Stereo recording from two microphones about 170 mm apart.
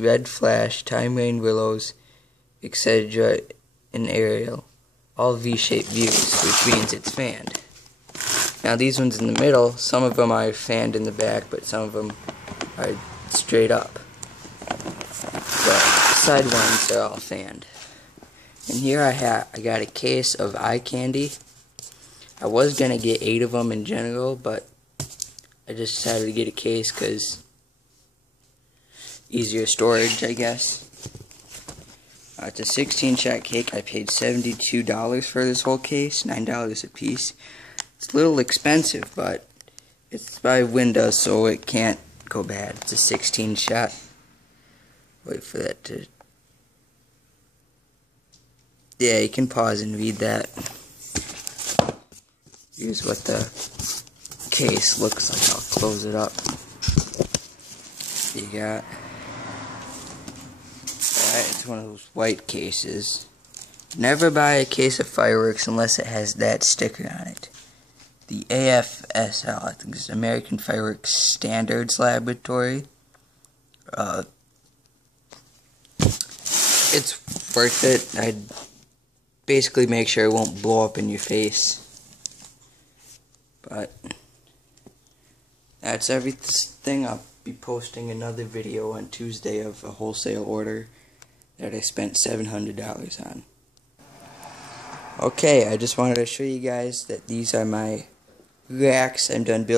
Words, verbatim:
Red Flash, Time Rain Willows, et cetera, and Ariel. All V-shaped views, which means it's fanned. Now these ones in the middle, some of them are fanned in the back, but some of them are straight up. The side ones are all fanned. And here I have, I got a case of eye candy. I was gonna get eight of them in general, but I just decided to get a case because easier storage, I guess. Uh, it's a sixteen shot cake. I paid seventy-two dollars for this whole case, nine dollars a piece. It's a little expensive, but it's by Windows, so it can't go bad. It's a sixteen shot. Wait for that to... Yeah, you can pause and read that. Here's what the case looks like. I'll close it up. You got... Alright, it's one of those white cases. Never buy a case of fireworks unless it has that sticker on it. The A F S L, I think it's American Fireworks Standards Laboratory. Uh, it's worth it. I'd basically make sure it won't blow up in your face. But that's everything. I'll be posting another video on Tuesday of a wholesale order that I spent seven hundred dollars on. Okay, I just wanted to show you guys that these are my racks I'm done building.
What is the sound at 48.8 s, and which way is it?
Speech, centre (ahead or behind).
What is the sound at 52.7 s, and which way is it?
Speech, 15° left (ahead or behind).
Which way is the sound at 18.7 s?
10° left (ahead or behind).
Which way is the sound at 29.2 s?
10° left (ahead or behind).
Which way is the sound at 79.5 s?
Centre (ahead or behind).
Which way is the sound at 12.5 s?
10° left (ahead or behind).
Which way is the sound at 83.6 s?
10° left (ahead or behind).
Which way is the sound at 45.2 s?
Centre (ahead or behind).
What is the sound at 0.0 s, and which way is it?
Speech, 5° left (ahead or behind).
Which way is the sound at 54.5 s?
15° left (ahead or behind).